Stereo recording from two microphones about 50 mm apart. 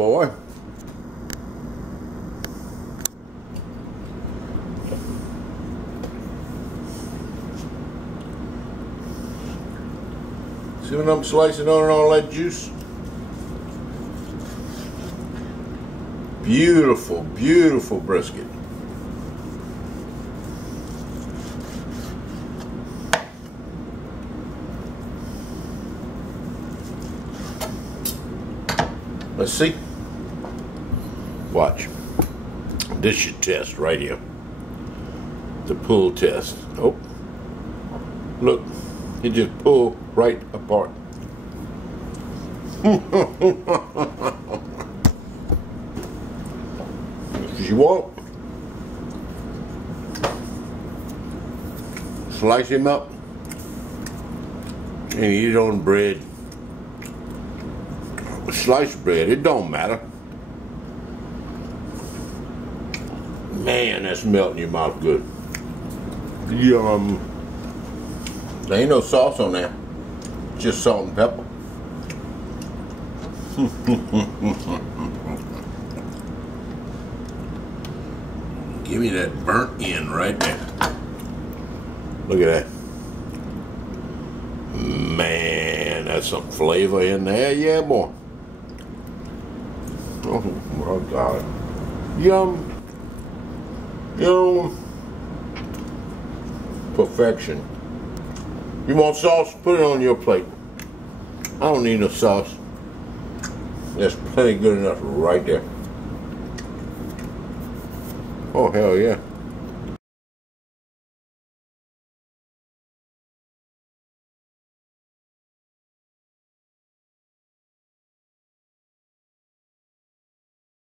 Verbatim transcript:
Boy. See what I'm slicing on and all that juice? Beautiful, beautiful brisket. Let's see. Watch. This should test right here. The pull test. Oh. Look. It just pulled right apart. If you want, slice him up and eat it on bread. Sliced bread, it don't matter. Man, that's melting your mouth good. Yum. There ain't no sauce on there. Just salt and pepper. Give me that burnt end right there. Look at that. Man, that's some flavor in there. Yeah, boy. Oh my God. Yum. Yum. Perfection. You want sauce? Put it on your plate. I don't need no sauce. That's plenty good enough right there. Oh, hell yeah.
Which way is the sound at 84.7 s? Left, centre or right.
Right.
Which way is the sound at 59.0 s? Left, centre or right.
Right.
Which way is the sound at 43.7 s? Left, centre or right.
Right.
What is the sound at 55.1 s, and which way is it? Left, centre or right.
Speech, right.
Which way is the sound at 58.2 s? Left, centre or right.
Right.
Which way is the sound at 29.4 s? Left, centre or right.
Centre.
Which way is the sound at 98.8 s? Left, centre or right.
Right.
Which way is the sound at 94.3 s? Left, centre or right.
Right.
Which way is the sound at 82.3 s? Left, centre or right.
Right.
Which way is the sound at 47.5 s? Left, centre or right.
Right.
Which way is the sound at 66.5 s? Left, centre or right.
Right.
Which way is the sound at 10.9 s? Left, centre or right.
Right.